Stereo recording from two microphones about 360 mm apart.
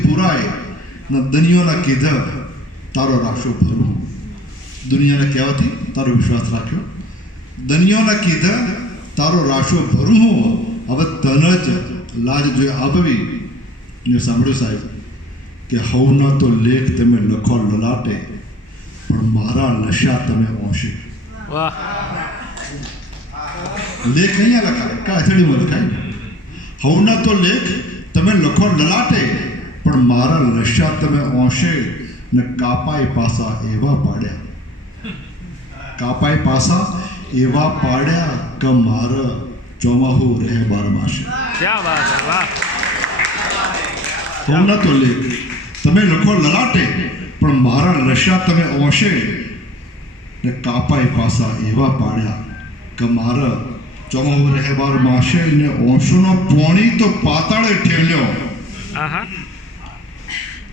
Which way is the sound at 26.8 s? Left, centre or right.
Left.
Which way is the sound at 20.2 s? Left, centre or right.
Left.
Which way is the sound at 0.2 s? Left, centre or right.
Left.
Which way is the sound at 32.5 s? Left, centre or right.
Left.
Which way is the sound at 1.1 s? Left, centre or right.
Left.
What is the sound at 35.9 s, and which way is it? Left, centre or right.
A man's voice, left.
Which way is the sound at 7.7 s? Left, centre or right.
Left.